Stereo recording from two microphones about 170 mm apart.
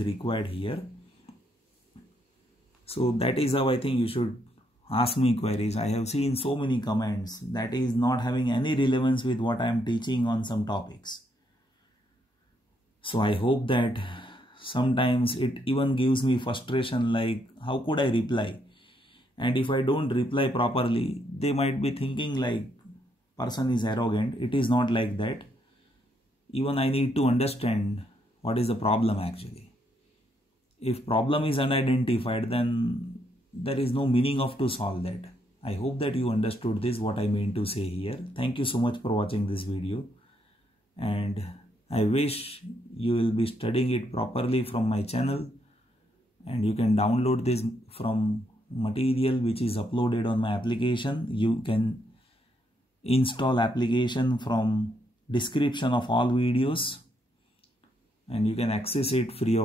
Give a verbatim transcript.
required here. So that is how I think you should ask me queries. I have seen so many comments that is not having any relevance with what I am teaching on some topics. So I hope that sometimes it even gives me frustration, like how could I reply? And if I don't reply properly, they might be thinking like person is arrogant. It is not like that. Even I need to understand what is the problem actually. If problem is unidentified, then there is no meaning of to solve that. I hope that you understood this, what I mean to say here. Thank you so much for watching this video. And I wish you will be studying it properly from my channel. And you can download this from material which is uploaded on my application. You can install application from description of all videos. And you can access it free of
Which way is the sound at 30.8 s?
35° left (ahead or behind).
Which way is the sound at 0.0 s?
30° left (ahead or behind).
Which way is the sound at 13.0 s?
30° left (ahead or behind).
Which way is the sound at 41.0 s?
35° left (ahead or behind).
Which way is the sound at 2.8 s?
35° left (ahead or behind).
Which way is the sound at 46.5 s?
35° left (ahead or behind).